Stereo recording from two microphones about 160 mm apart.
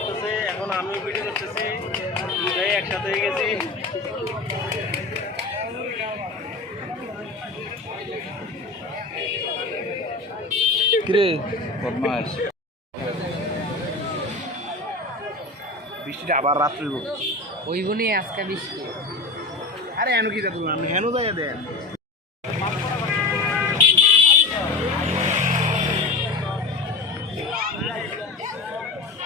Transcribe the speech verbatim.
এখন আমি ভিডিও করতেছি, দুটাই একসাথে হয়ে গেছি। বৃষ্টিটা আবার রাত্রে ওই বনি আজকে বৃষ্টি। আরে হেন কি দেখুন হেন যাইয়া দেন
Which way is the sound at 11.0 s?
35° right (ahead or behind).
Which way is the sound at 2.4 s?
5° left (ahead or behind).